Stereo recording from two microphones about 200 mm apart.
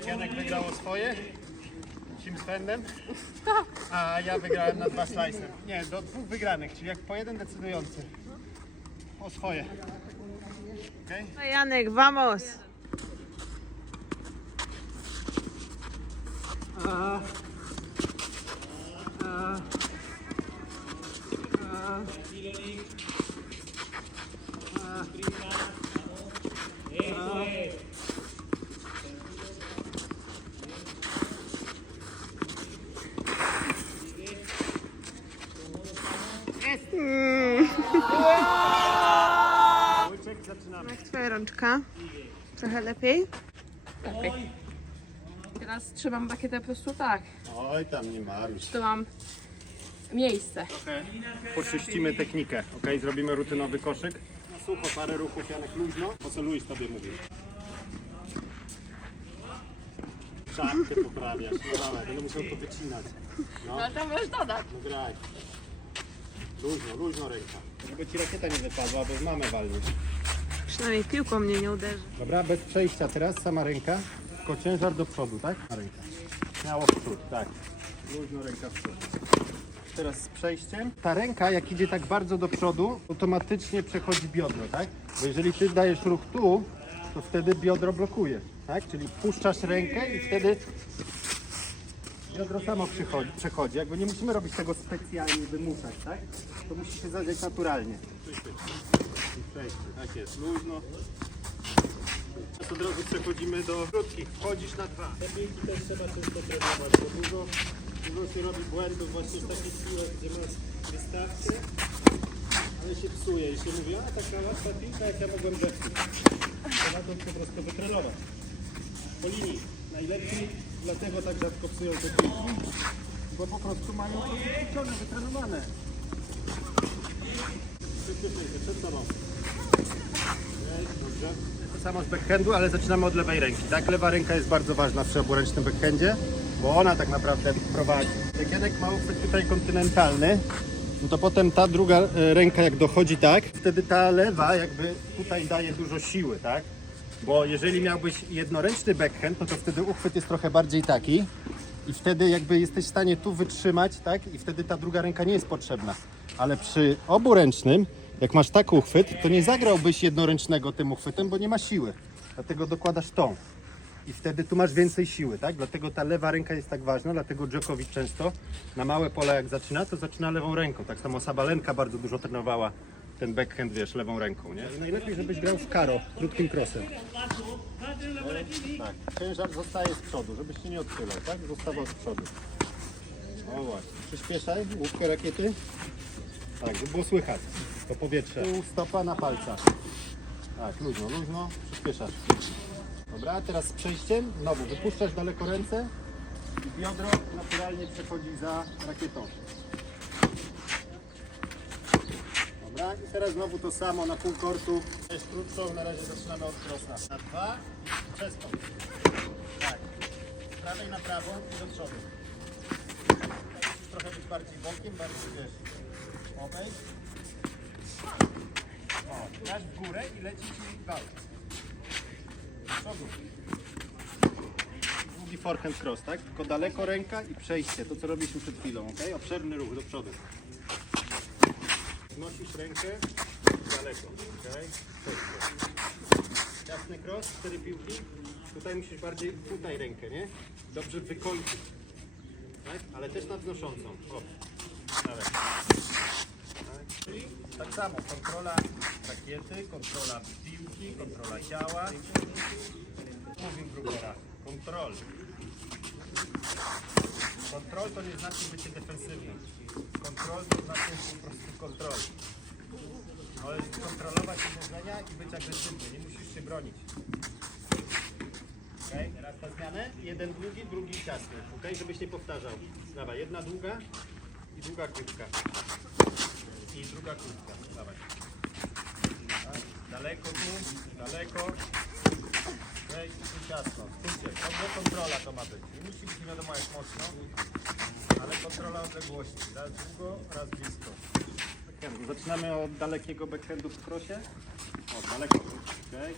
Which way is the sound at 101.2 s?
Centre (ahead or behind).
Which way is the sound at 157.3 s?
30° right (ahead or behind).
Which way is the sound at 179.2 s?
25° right (ahead or behind).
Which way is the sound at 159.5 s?
35° right (ahead or behind).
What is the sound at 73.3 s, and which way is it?
Speech, 40° right (ahead or behind).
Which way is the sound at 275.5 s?
15° right (ahead or behind).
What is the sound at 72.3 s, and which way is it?
Speech, 55° right (ahead or behind).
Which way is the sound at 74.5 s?
25° right (ahead or behind).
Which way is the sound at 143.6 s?
15° right (ahead or behind).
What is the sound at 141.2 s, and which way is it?
Speech, 30° right (ahead or behind).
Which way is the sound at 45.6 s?
5° right (ahead or behind).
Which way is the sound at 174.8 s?
55° right (ahead or behind).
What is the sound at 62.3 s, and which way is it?
Speech, centre (ahead or behind).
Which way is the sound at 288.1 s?
5° right (ahead or behind).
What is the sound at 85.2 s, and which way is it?
Speech, 15° right (ahead or behind).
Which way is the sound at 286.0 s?
10° right (ahead or behind).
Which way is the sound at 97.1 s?
15° right (ahead or behind).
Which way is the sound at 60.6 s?
25° right (ahead or behind).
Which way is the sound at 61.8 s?
20° right (ahead or behind).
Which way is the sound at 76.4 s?
Centre (ahead or behind).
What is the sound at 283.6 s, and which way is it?
Speech, 10° right (ahead or behind).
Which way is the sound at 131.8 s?
5° right (ahead or behind).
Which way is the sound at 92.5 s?
10° right (ahead or behind).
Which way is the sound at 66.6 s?
Centre (ahead or behind).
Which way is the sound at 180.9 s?
Centre (ahead or behind).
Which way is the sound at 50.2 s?
5° right (ahead or behind).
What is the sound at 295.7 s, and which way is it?
Dog, centre (ahead or behind).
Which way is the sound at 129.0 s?
5° right (ahead or behind).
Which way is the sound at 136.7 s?
15° right (ahead or behind).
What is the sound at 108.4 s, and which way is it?
Speech, 25° left (ahead or behind).